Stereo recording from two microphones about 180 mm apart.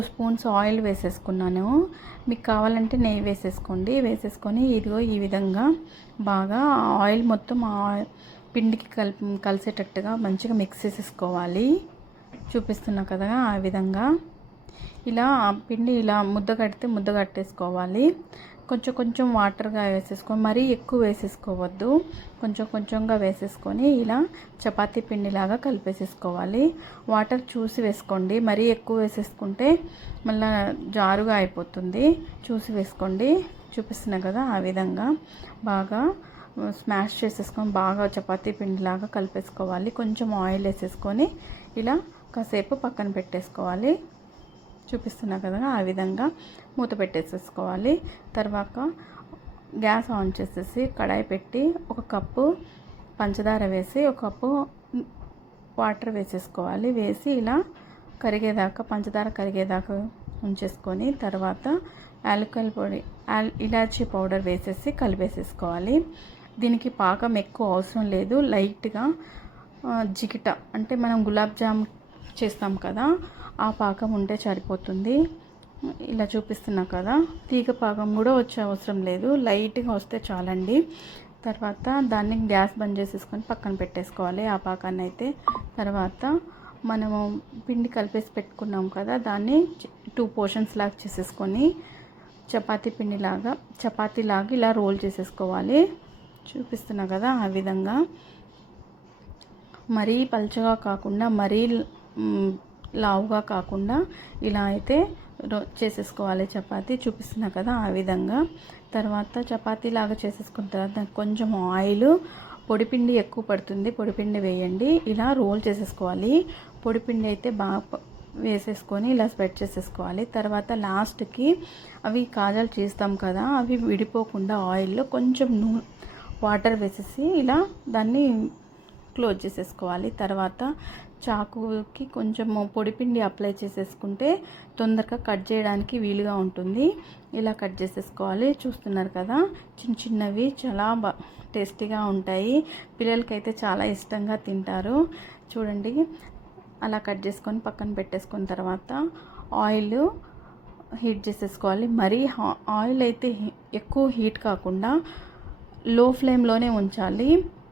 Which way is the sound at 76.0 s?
10° left (ahead or behind).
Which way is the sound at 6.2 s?
10° left (ahead or behind).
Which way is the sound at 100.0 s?
15° right (ahead or behind).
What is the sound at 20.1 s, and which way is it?
Speech, 15° right (ahead or behind).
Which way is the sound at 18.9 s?
15° right (ahead or behind).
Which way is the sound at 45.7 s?
15° right (ahead or behind).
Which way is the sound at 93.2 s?
10° left (ahead or behind).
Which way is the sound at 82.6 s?
10° right (ahead or behind).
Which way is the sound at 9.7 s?
10° left (ahead or behind).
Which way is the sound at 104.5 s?
15° left (ahead or behind).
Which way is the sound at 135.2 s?
15° right (ahead or behind).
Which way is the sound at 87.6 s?
15° left (ahead or behind).